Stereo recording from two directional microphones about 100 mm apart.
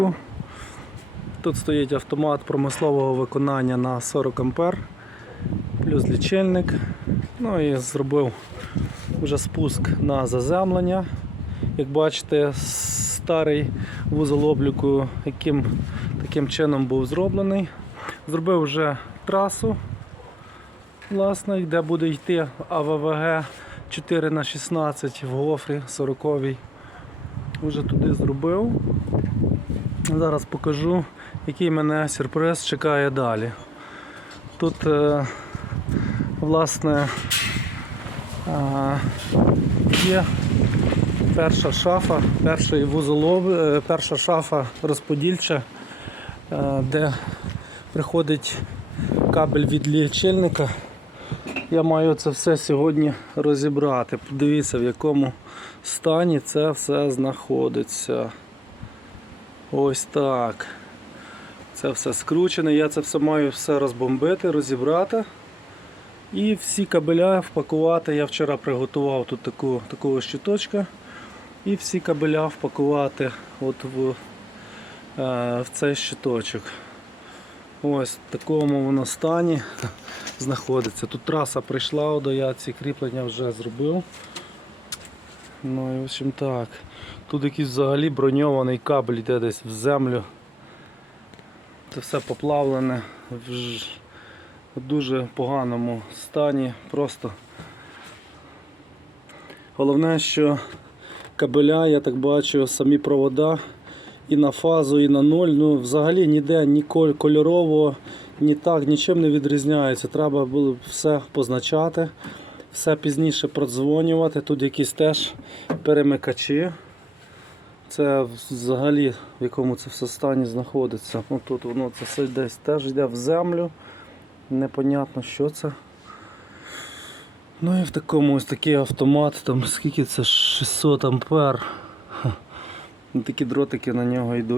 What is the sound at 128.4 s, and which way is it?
Speech, 30° right (ahead or behind).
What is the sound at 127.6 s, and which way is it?
Speech, 45° right (ahead or behind).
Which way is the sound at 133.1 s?
90° right.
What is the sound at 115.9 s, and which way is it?
Speech, 35° right (ahead or behind).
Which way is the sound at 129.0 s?
60° right (ahead or behind).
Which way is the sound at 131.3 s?
50° right (ahead or behind).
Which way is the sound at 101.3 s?
45° right (ahead or behind).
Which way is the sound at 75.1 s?
5° right (ahead or behind).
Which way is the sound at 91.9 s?
5° right (ahead or behind).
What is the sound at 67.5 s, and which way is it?
Speech, centre (ahead or behind).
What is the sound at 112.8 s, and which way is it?
Speech, 50° right (ahead or behind).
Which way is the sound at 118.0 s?
40° right (ahead or behind).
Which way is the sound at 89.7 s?
20° right (ahead or behind).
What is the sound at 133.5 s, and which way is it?
Speech, 35° right (ahead or behind).